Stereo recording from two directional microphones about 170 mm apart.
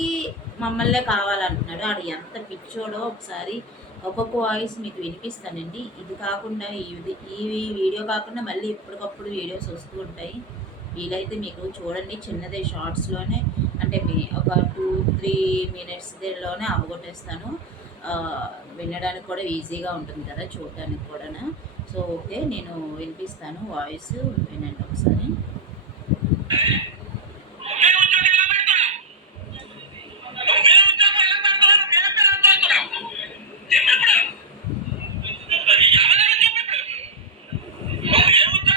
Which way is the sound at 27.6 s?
40° right (ahead or behind).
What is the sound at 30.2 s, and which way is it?
Music, 30° right (ahead or behind).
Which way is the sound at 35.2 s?
30° right (ahead or behind).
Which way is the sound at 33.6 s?
Centre (ahead or behind).